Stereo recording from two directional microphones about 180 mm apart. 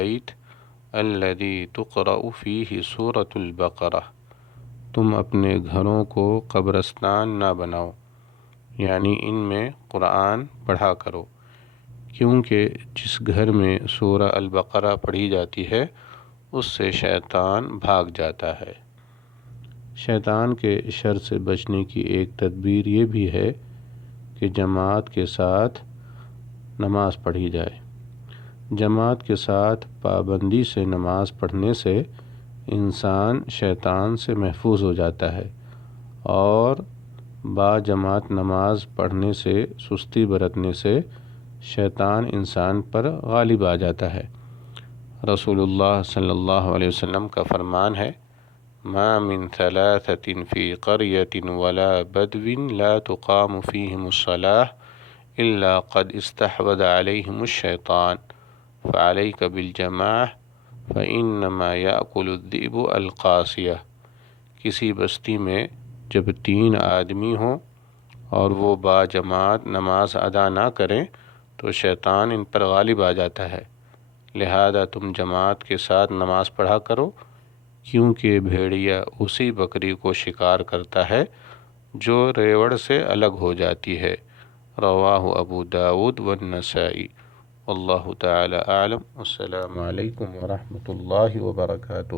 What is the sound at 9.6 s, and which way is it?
Speech, 45° left (ahead or behind).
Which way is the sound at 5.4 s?
45° left (ahead or behind).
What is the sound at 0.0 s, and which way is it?
Speech, 45° left (ahead or behind).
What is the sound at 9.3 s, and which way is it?
Speech, 30° left (ahead or behind).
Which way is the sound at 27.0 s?
25° left (ahead or behind).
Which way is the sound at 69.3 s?
45° left (ahead or behind).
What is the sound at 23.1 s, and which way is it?
Speech, 25° left (ahead or behind).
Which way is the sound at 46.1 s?
35° left (ahead or behind).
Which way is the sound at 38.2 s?
15° left (ahead or behind).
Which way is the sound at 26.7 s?
10° left (ahead or behind).